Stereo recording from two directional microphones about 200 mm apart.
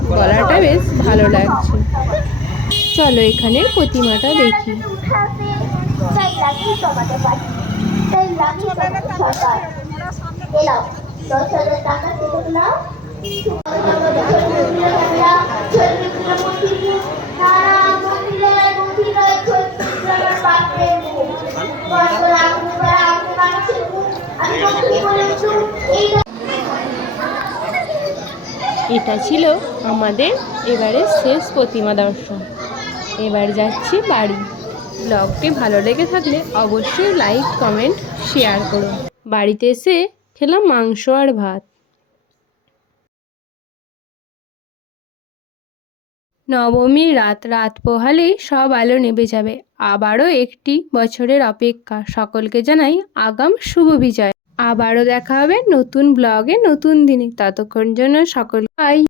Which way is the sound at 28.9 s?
35° left (ahead or behind).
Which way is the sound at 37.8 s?
50° left (ahead or behind).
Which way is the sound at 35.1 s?
50° left (ahead or behind).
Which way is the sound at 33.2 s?
30° left (ahead or behind).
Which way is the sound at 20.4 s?
20° right (ahead or behind).